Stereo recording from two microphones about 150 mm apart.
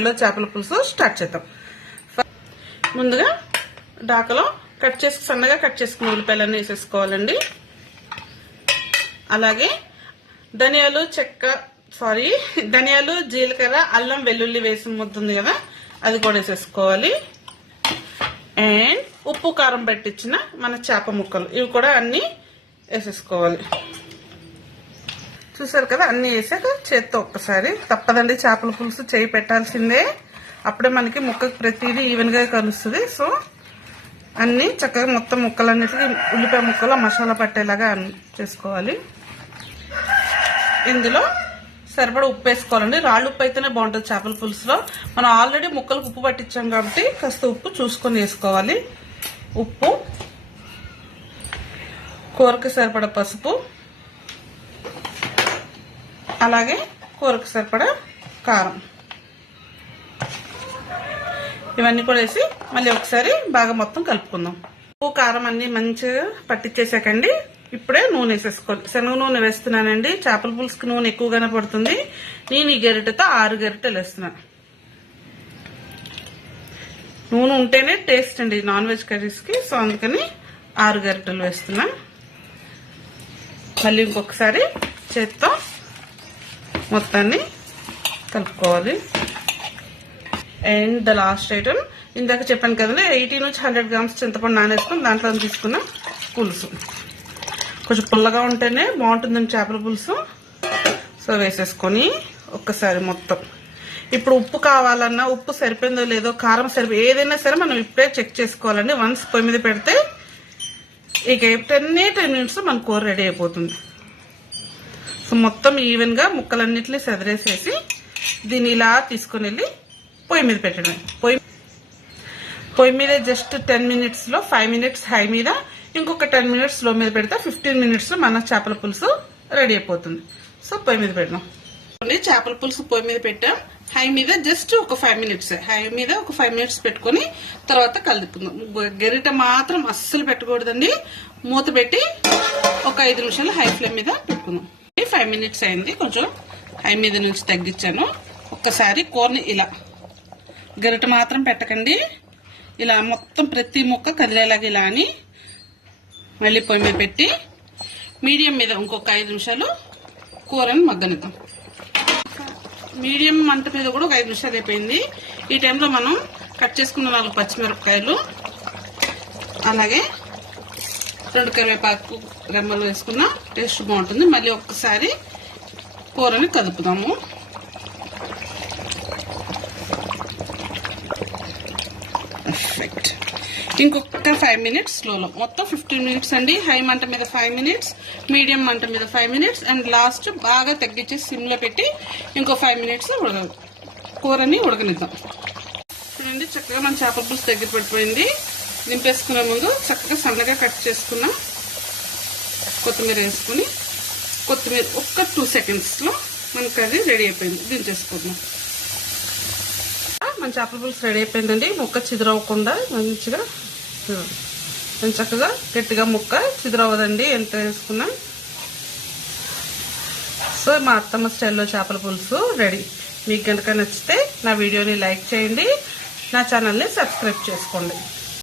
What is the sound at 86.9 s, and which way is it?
A woman's voice, 10° right (ahead or behind).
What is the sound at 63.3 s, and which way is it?
Speech, 25° right (ahead or behind).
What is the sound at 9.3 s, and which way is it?
A woman's voice, 40° right (ahead or behind).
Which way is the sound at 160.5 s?
75° right (ahead or behind).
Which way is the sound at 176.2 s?
65° right (ahead or behind).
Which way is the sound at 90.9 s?
25° right (ahead or behind).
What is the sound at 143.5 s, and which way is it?
A woman's voice, 65° right (ahead or behind).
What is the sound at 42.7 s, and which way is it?
A woman's voice, 25° right (ahead or behind).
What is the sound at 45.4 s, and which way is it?
Dishes, 30° right (ahead or behind).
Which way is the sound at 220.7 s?
15° right (ahead or behind).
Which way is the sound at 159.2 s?
60° right (ahead or behind).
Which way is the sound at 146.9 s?
90° right.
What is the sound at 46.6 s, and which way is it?
Speech, 20° right (ahead or behind).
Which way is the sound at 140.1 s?
60° right (ahead or behind).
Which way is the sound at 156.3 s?
90° right.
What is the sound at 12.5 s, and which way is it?
A woman's voice, 30° right (ahead or behind).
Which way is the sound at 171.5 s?
75° right (ahead or behind).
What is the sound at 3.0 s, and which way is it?
A woman's voice, 30° right (ahead or behind).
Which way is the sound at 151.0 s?
90° right.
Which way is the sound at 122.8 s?
15° right (ahead or behind).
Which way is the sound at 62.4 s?
Centre (ahead or behind).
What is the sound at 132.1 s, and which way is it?
A woman's voice, 70° right (ahead or behind).